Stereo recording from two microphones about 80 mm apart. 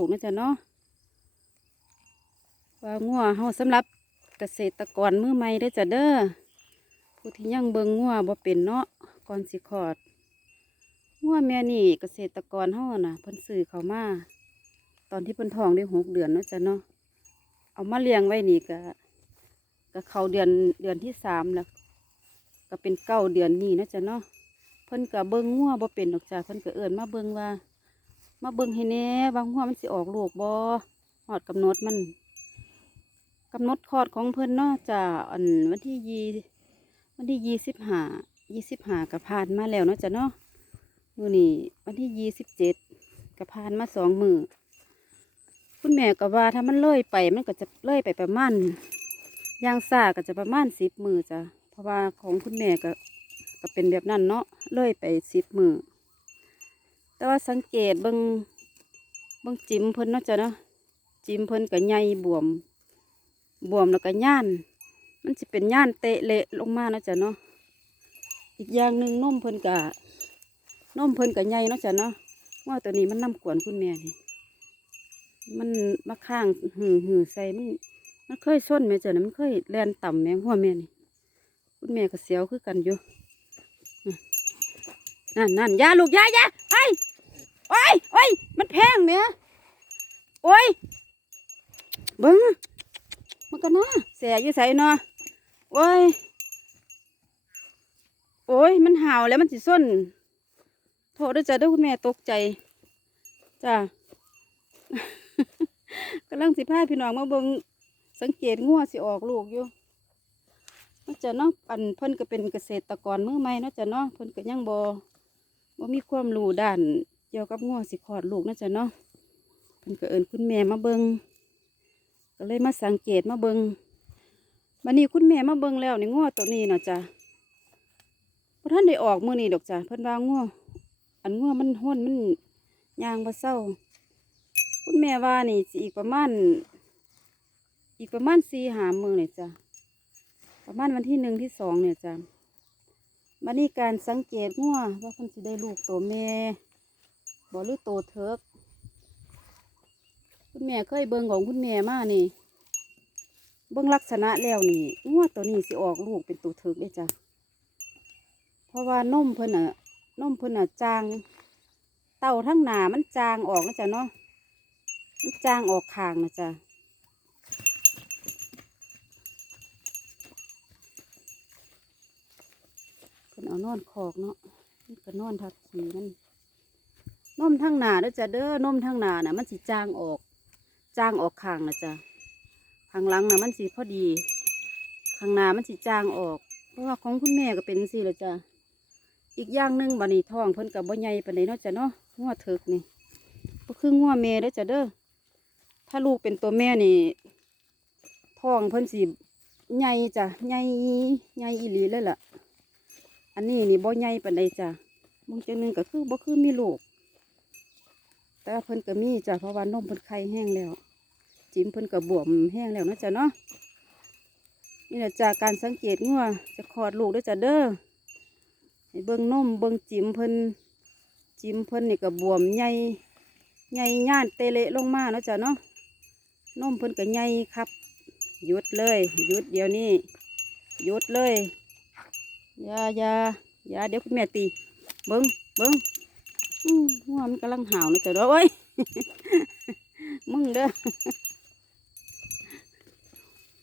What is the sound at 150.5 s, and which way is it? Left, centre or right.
Speech, right.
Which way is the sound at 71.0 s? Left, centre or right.
Right.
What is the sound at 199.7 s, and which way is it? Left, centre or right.
Speech, right.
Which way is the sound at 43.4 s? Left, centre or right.
Left.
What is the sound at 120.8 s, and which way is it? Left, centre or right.
Speech, left.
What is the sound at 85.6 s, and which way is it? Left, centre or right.
Speech, centre.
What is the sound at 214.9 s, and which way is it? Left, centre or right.
Speech, right.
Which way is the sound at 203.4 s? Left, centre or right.
Right.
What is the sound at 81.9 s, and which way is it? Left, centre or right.
Speech, right.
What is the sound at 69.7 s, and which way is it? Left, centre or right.
Speech, right.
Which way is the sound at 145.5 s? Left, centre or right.
Right.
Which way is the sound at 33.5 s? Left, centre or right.
Centre.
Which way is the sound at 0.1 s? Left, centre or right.
Right.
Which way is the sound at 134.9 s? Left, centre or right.
Right.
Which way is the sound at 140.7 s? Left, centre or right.
Right.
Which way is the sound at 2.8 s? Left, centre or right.
Centre.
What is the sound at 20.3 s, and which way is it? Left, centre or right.
A woman's voice, right.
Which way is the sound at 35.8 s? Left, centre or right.
Centre.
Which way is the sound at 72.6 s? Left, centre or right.
Right.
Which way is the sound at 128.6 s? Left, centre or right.
Centre.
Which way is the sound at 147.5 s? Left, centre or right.
Right.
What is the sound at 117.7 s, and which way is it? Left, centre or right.
Speech, left.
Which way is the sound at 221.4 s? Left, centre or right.
Right.